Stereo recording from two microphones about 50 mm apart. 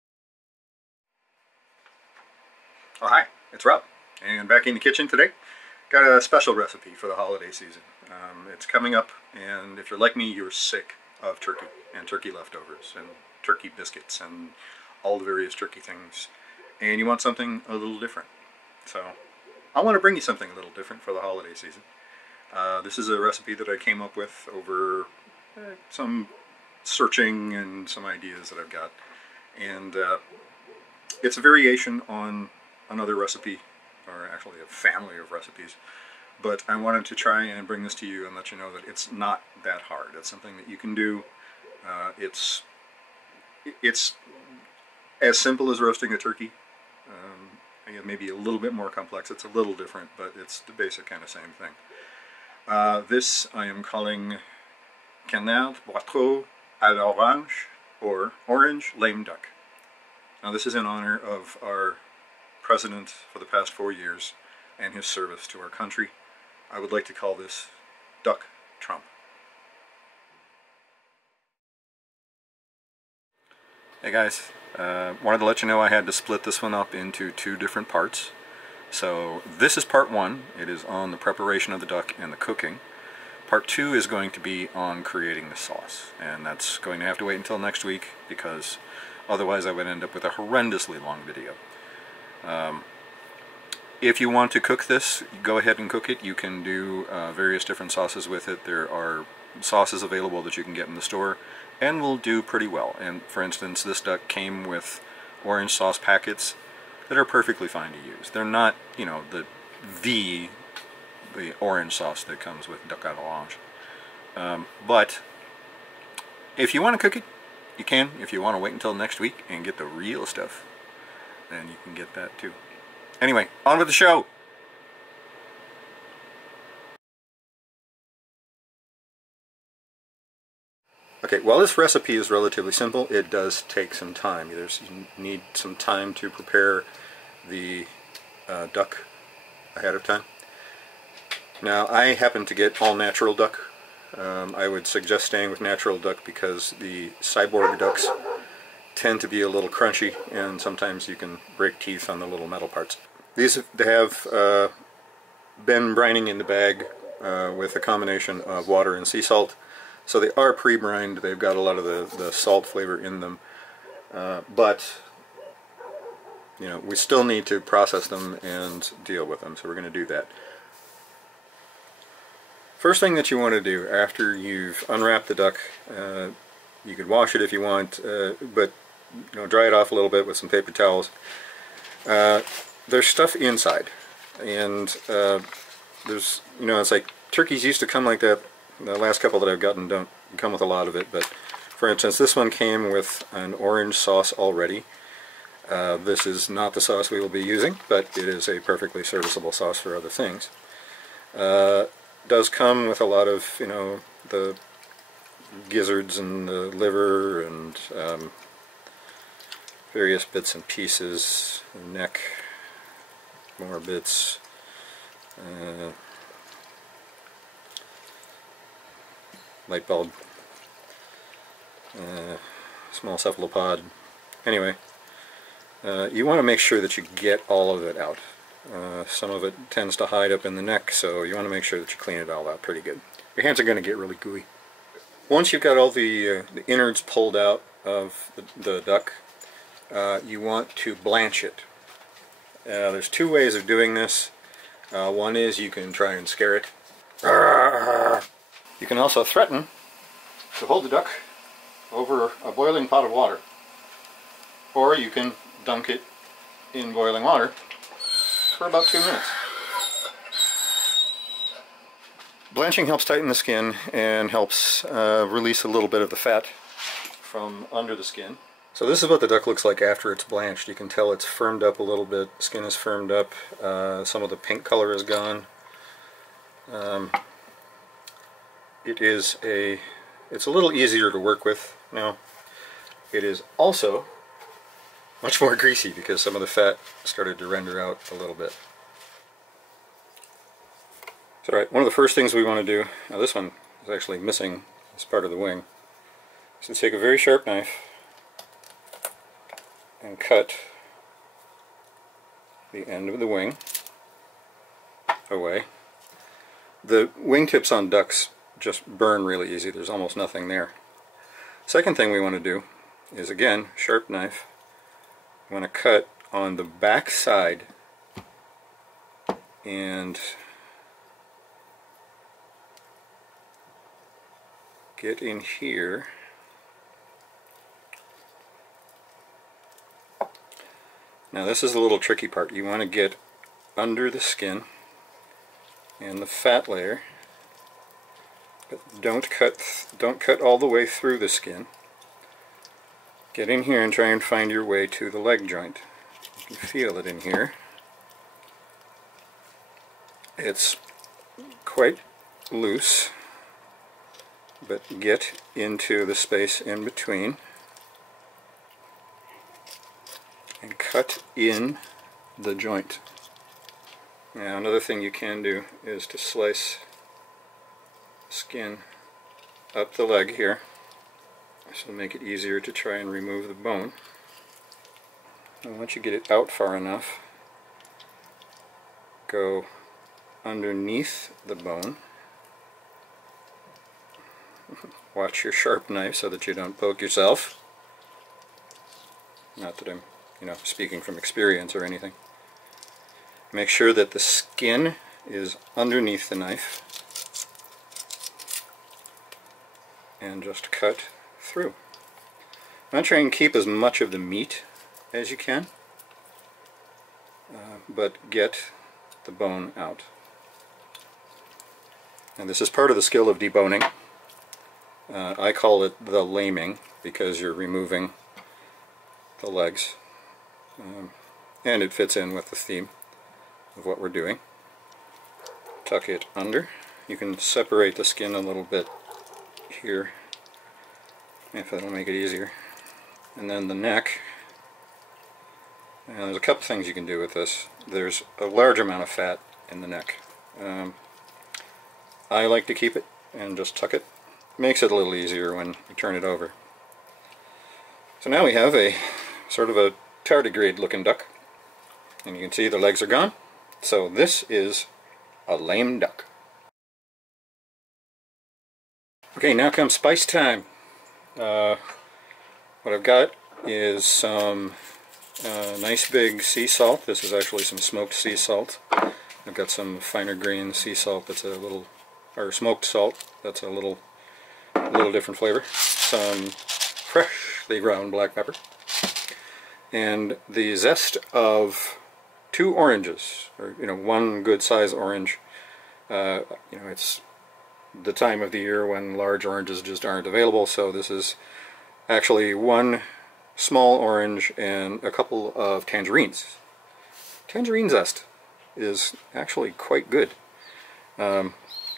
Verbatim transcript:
Oh, hi, it's Rob, and back in the kitchen today. Got a special recipe for the holiday season. Um, it's coming up, and if you're like me, you're sick of turkey and turkey leftovers and turkey biscuits and all the various turkey things, and you want something a little different. So I want to bring you something a little different for the holiday season. Uh, this is a recipe that I came up with over uh, some searching and some ideas that I've got, and uh, it's a variation on another recipe, or actually a family of recipes, but I wanted to try and bring this to you and let you know that it's not that hard. It's something that you can do. Uh, it's it's as simple as roasting a turkey. Um, again, maybe a little bit more complex. It's a little different, but it's the basic kind of same thing. Uh, this I am calling canard boitreau à l'orange, or orange lame duck. Now this is in honor of our president for the past four years and his service to our country. I would like to call this Duck Trump. Hey guys, uh, wanted to let you know I had to split this one up into two different parts. So this is part one. It is on the preparation of the duck and the cooking. Part two is going to be on creating the sauce, and that's going to have to wait until next week because otherwise I would end up with a horrendously long video. Um, if you want to cook this, go ahead and cook it. You can do uh, various different sauces with it. There are sauces available that you can get in the store and will do pretty well. And for instance, this duck came with orange sauce packets that are perfectly fine to use. They're not, you know, the the, the orange sauce that comes with duck à l'orange. Um, but if you want to cook it, you can. If you want to wait until next week and get the real stuff, then you can get that too. Anyway, on with the show! Okay, well, this recipe is relatively simple. It does take some time. There's, you need some time to prepare the uh, duck ahead of time. Now, I happen to get all natural duck. Um, I would suggest staying with natural duck because the cyborg ducks tend to be a little crunchy, and sometimes you can break teeth on the little metal parts. These have uh, been brining in the bag uh, with a combination of water and sea salt, so they are pre-brined. They've got a lot of the, the salt flavor in them, uh, but you know, we still need to process them and deal with them, so we're going to do that. First thing that you want to do after you've unwrapped the duck, uh, you could wash it if you want, uh, but you know, dry it off a little bit with some paper towels. Uh, there's stuff inside, and uh, there's, you know, it's like turkeys used to come like that. The last couple that I've gotten don't come with a lot of it, but for instance, this one came with an orange sauce already. Uh, this is not the sauce we will be using, but it is a perfectly serviceable sauce for other things. Uh, does come with a lot of, you know, the gizzards and the liver and um, various bits and pieces, neck, more bits, uh, light bulb, uh, small cephalopod. Anyway, uh, you want to make sure that you get all of it out. Uh, some of it tends to hide up in the neck, so you want to make sure that you clean it all out pretty good. Your hands are going to get really gooey. Once you've got all the, uh, the innards pulled out of the, the duck, uh, you want to blanch it. Uh, there's two ways of doing this. Uh, one is you can try and scare it. You can also threaten to hold the duck over a boiling pot of water. Or you can dunk it in boiling water for about two minutes. Blanching helps tighten the skin and helps uh, release a little bit of the fat from under the skin. So this is what the duck looks like after it's blanched. You can tell it's firmed up a little bit. Skin is firmed up. Uh, some of the pink color is gone. Um, it is a, it's a little easier to work with now. It is also much more greasy because some of the fat started to render out a little bit. So, all right, one of the first things we want to do, now this one is actually missing this part of the wing, is to take a very sharp knife and cut the end of the wing away. The wingtips on ducks just burn really easy. There's almost nothing there. Second thing we want to do is, again, sharp knife. We want to cut on the back side and get in here Now this is the little tricky part. You want to get under the skin and the fat layer, but don't cut don't cut all the way through the skin. Get in here and try and find your way to the leg joint. You can feel it in here. It's quite loose, but get into the space in between and cut in the joint. Now another thing you can do is to slice skin up the leg here. This will make it easier to try and remove the bone. And once you get it out far enough, go underneath the bone. Watch your sharp knife so that you don't poke yourself. Not that I'm, you know, speaking from experience or anything. Make sure that the skin is underneath the knife and just cut through. I'm trying to keep as much of the meat as you can, uh, but get the bone out. And this is part of the skill of deboning. Uh, I call it the laming because you're removing the legs, um, and it fits in with the theme of what we're doing. Tuck it under. You can separate the skin a little bit here if that'll make it easier. And then the neck. And there's a couple things you can do with this. There's a large amount of fat in the neck. Um, I like to keep it and just tuck it. Makes it a little easier when you turn it over. So now we have a sort of a tardigrade looking duck, and you can see the legs are gone. So this is a lame duck. Okay, now comes spice time. Uh, what I've got is some uh, nice big sea salt. This is actually some smoked sea salt. I've got some finer grain sea salt that's a little, or smoked salt that's a little a little different flavor. Some freshly ground black pepper. And the zest of two oranges, or you know, one good size orange. Uh, you know, it's the time of the year when large oranges just aren't available, so this is actually one small orange and a couple of tangerines. Tangerine zest is actually quite good. Um,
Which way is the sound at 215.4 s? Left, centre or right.
Right.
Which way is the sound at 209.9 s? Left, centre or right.
Right.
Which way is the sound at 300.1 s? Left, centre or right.
Right.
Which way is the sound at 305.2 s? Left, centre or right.
Centre.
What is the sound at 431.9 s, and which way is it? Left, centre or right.
Speech, right.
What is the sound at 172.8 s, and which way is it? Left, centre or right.
Speech, right.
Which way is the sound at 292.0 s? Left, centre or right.
Right.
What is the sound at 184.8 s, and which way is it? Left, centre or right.
Speech, right.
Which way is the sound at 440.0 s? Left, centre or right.
Centre.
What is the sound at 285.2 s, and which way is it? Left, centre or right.
Speech, right.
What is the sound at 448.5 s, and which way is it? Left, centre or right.
Speech, right.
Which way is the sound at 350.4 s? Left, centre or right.
Right.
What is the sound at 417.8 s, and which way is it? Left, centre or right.
Speech, right.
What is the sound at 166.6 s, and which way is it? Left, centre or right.
Speech, right.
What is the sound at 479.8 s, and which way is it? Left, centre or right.
Speech, right.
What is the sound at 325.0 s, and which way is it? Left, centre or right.
Speech, right.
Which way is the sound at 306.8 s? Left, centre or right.
Right.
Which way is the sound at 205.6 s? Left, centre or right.
Right.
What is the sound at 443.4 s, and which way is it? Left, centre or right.
Speech, right.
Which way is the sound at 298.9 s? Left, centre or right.
Centre.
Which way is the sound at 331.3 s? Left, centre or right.
Right.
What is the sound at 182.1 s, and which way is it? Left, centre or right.
Speech, right.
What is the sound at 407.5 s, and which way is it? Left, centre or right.
Speech, right.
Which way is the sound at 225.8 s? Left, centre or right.
Right.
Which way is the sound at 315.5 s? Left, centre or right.
Right.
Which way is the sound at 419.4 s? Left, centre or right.
Right.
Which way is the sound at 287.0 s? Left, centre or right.
Centre.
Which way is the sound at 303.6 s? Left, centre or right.
Centre.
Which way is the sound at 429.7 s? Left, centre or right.
Right.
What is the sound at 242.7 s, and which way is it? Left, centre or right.
Speech, right.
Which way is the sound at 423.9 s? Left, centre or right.
Right.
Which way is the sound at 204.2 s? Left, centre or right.
Right.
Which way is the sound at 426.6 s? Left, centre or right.
Right.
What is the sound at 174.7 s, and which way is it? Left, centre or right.
Speech, right.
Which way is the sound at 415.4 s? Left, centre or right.
Right.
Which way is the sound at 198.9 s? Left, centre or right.
Right.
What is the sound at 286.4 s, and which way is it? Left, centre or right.
Speech, centre.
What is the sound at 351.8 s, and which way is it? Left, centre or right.
Speech, centre.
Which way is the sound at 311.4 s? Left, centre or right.
Right.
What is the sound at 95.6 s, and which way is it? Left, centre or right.
Speech, centre.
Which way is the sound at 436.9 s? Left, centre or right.
Centre.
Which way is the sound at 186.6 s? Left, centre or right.
Right.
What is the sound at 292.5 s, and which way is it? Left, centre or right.
Speech, right.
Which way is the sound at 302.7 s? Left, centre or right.
Right.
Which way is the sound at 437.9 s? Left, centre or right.
Centre.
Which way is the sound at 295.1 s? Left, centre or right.
Right.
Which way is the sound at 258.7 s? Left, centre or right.
Centre.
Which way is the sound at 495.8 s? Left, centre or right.
Centre.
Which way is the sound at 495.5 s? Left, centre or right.
Centre.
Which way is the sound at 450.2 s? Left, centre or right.
Centre.